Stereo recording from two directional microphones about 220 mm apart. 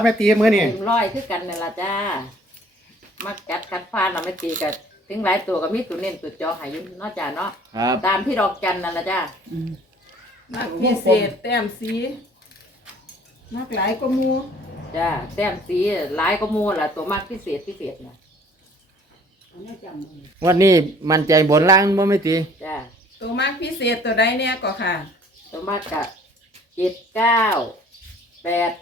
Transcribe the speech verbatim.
แม่ตีมือนี่เต็มร้อยคือกันนี่ล่ะจ้ามักจัดคัดพานเราไม่ตีกันถึงหลายตัวก็มีตัวเน้นตัวจอหายุ่นนอกจากเนาะตามที่ดอกจันนั่นล่ะจ้ามักพิเศษแต้มสีมักหลายก็มูจ้าแต้มสีหลายก็มูล่ะตัวมักพิเศษพิเศษนะวันนี้มันใจบนล่างบ่ไม่ตีจ้าตัวมักพิเศษตัวใดเนี่ยก็ค่ะตัวมักกะเจ็ดเก้าแปด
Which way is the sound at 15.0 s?
10° left (ahead or behind).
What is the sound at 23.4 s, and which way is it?
A woman's voice, 50° left (ahead or behind).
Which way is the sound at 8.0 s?
10° left (ahead or behind).